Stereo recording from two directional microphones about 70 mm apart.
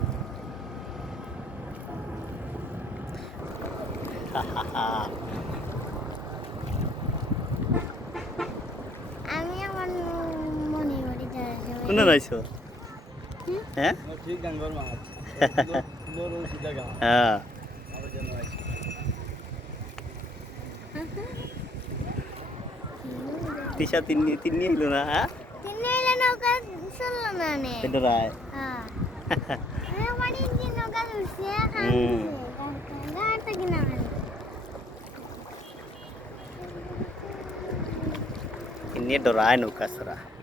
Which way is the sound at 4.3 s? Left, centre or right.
Centre.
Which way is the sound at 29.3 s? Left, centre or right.
Centre.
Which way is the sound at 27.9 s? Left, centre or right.
Left.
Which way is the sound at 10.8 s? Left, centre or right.
Centre.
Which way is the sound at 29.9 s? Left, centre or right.
Centre.